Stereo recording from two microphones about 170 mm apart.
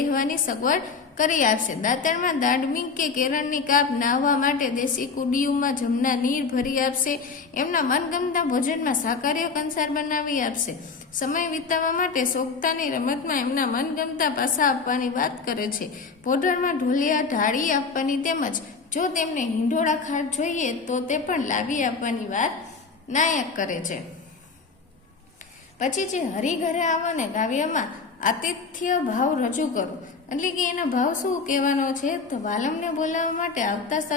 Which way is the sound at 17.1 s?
50° left (ahead or behind).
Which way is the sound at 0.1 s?
55° left (ahead or behind).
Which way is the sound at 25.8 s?
45° left (ahead or behind).